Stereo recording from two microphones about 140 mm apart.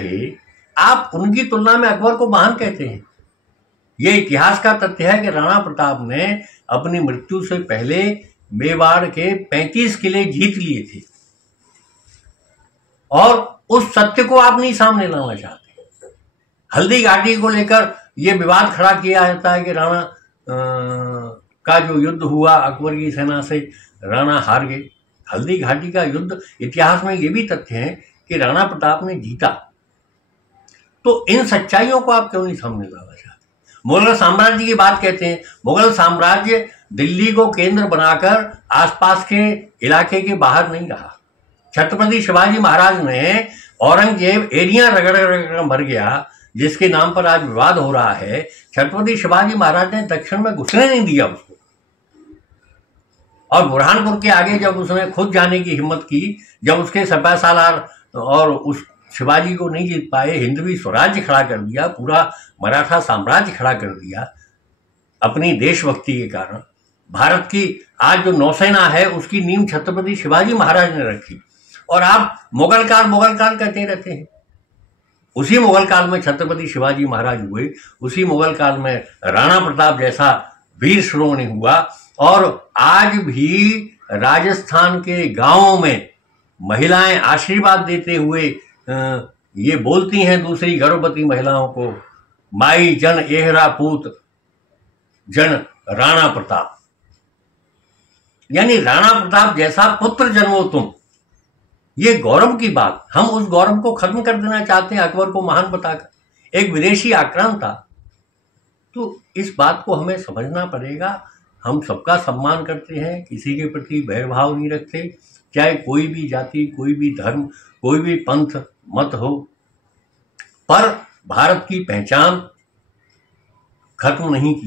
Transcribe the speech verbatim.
आप उनकी तुलना में अकबर को महान कहते हैं। ये इतिहास का तथ्य है कि राणा प्रताप ने अपनी मृत्यु से पहले मेवाड़ के पैंतीस किले जीत लिए थे और उस सत्य को आप नहीं सामने लाना चाहते। हल्दी घाटी को लेकर यह विवाद खड़ा किया जाता है कि राणा आ, का जो युद्ध हुआ अकबर की सेना से, राणा हार गए। हल्दी घाटी का युद्ध, इतिहास में ये भी तथ्य है कि राणा प्रताप ने जीता। तो इन सच्चाइयों को आप क्यों नहीं सामने लाना चाहते? मुगल साम्राज्य की बात कहते हैं। मुगल साम्राज्य दिल्ली को केंद्र बनाकर आसपास के इलाके के बाहर नहीं रहा। छत्रपति शिवाजी महाराज ने औरंगजेब एरिया रगड़ रगड़ मर गया, जिसके नाम पर आज विवाद हो रहा है। छत्रपति शिवाजी महाराज ने दक्षिण में घुसने नहीं दिया उसको, और बुरहानपुर के आगे जब उसने खुद जाने की हिम्मत की, जब उसके सपा सालार और उस शिवाजी को नहीं जीत पाए, हिंदवी स्वराज्य खड़ा कर दिया, पूरा मराठा साम्राज्य खड़ा कर दिया अपनी देशभक्ति के कारण। भारत की आज जो नौसेना है उसकी नींव छत्रपति शिवाजी महाराज ने रखी, और आप मुगल काल मुगल काल कहते रहते हैं। उसी मुगल काल में छत्रपति शिवाजी महाराज हुए, उसी मुगल काल में राणा प्रताप जैसा वीर शिरोमणि हुआ, और आज भी राजस्थान के गांवों में महिलाएं आशीर्वाद देते हुए ये बोलती हैं दूसरी गर्भवती महिलाओं को, माई जन एहरा पूत जन राणा प्रताप। यानी राणा प्रताप जैसा पुत्र जन्मो तुम, ये गौरव की बात। हम उस गौरव को खत्म कर देना चाहते हैं अकबर को महान बताकर। एक विदेशी आक्रांता। तो इस बात को हमें समझना पड़ेगा। हम सबका सम्मान करते हैं, किसी के प्रति भेदभाव नहीं रखते, चाहे कोई भी जाति, कोई भी धर्म, कोई भी पंथ मत हो, पर भारत की पहचान खत्म नहीं की।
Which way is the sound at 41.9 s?
35° left (ahead or behind).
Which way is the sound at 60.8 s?
40° left (ahead or behind).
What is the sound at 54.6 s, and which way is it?
A man's voice, 35° left (ahead or behind).